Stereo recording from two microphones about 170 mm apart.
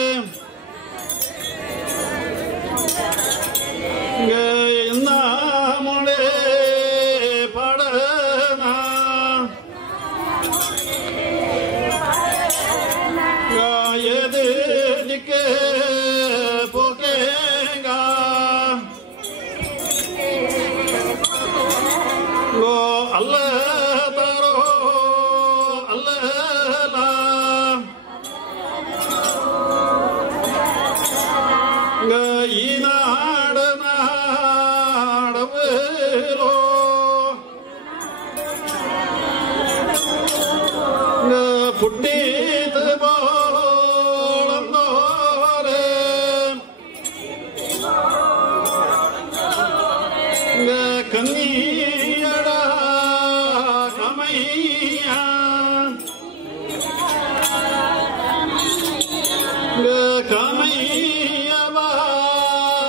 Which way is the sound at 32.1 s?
30° right (ahead or behind).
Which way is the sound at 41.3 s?
25° right (ahead or behind).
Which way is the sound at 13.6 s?
30° right (ahead or behind).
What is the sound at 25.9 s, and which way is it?
Music, 25° right (ahead or behind).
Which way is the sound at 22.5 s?
25° right (ahead or behind).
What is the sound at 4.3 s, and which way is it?
Music, 30° right (ahead or behind).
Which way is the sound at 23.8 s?
25° right (ahead or behind).